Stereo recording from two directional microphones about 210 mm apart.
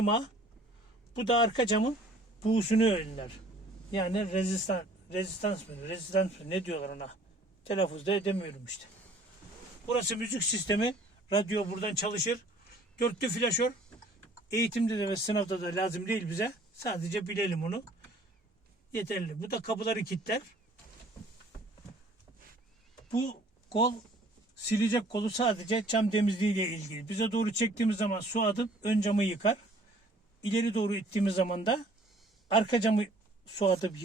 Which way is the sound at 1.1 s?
25° left (ahead or behind).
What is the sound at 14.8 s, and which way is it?
Speech, 20° left (ahead or behind).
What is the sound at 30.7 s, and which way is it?
Speech, 30° left (ahead or behind).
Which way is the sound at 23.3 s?
20° left (ahead or behind).